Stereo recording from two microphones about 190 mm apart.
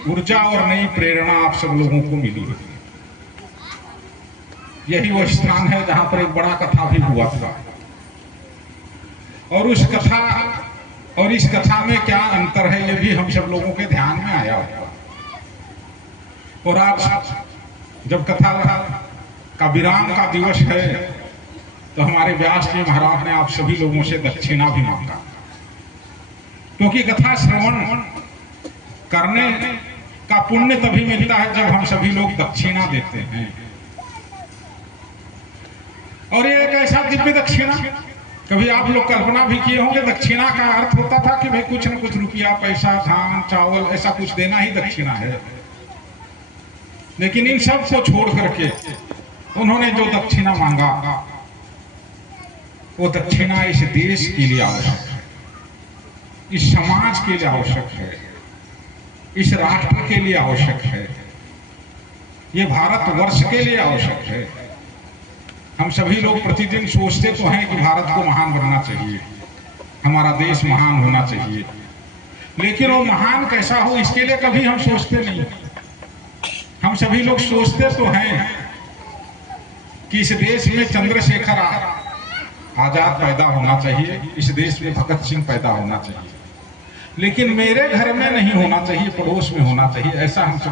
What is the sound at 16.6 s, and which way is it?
A man's voice, 80° right.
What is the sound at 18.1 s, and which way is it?
A man's voice, 75° right (ahead or behind).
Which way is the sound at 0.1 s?
80° right.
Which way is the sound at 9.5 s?
75° right (ahead or behind).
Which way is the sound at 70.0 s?
70° right (ahead or behind).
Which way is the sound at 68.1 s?
65° right (ahead or behind).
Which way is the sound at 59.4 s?
70° right (ahead or behind).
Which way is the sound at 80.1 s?
75° right (ahead or behind).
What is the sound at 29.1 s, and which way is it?
A man's voice, 70° right (ahead or behind).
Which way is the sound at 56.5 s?
75° right (ahead or behind).